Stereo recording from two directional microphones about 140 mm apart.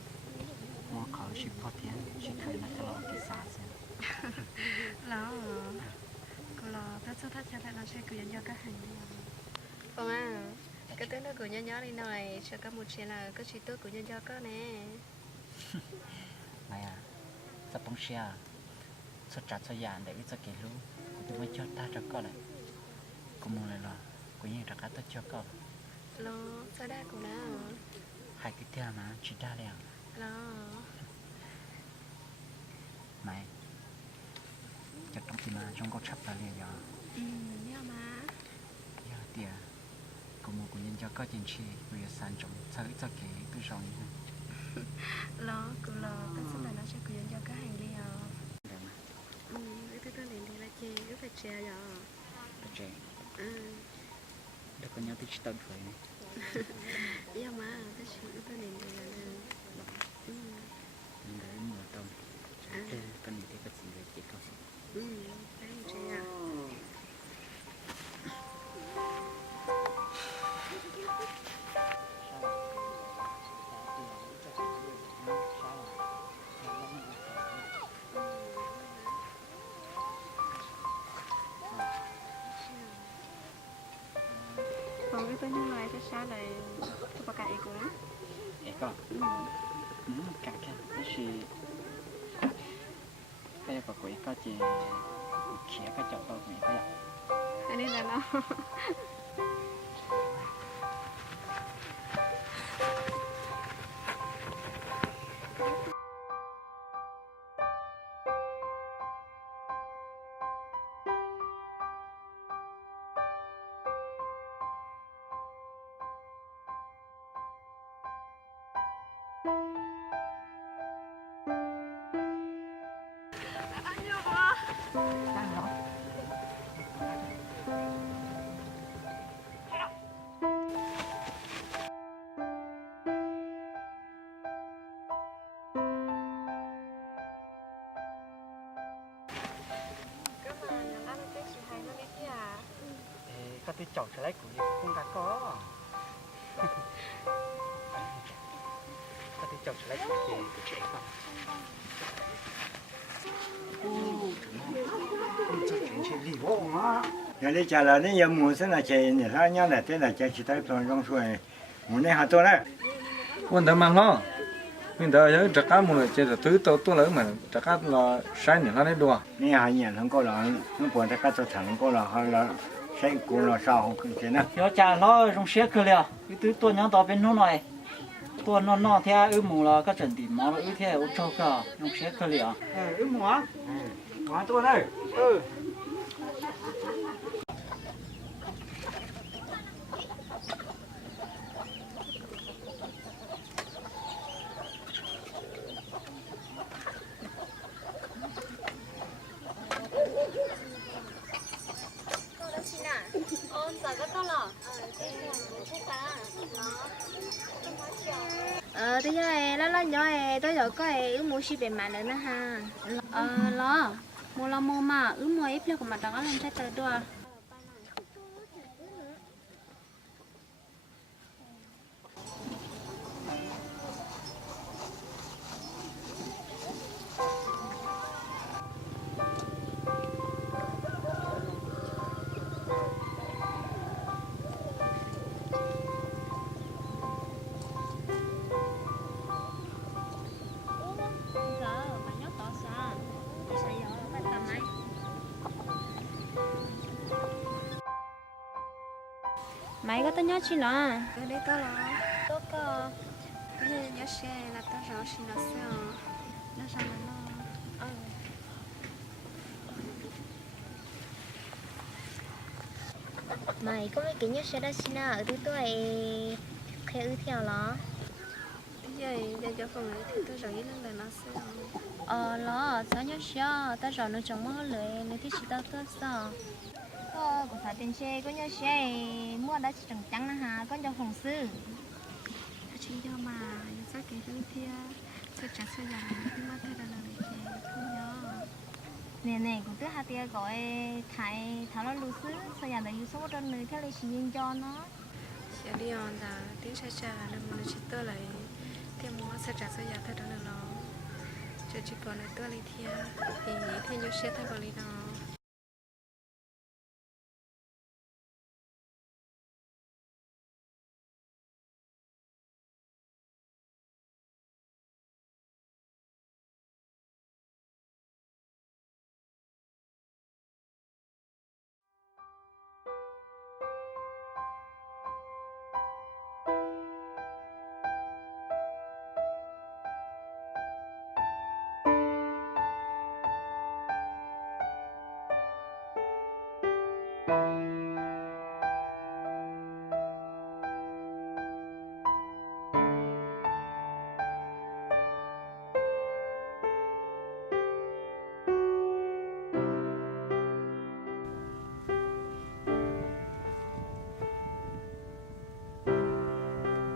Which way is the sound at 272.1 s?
Centre (ahead or behind).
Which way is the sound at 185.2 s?
10° right (ahead or behind).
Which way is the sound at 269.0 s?
Centre (ahead or behind).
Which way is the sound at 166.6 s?
Centre (ahead or behind).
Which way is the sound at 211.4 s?
Centre (ahead or behind).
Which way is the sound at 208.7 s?
5° left (ahead or behind).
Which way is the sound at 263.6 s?
Centre (ahead or behind).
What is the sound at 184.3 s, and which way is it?
Speech, centre (ahead or behind).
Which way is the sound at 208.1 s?
30° left (ahead or behind).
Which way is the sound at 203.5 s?
Centre (ahead or behind).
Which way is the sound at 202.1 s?
5° right (ahead or behind).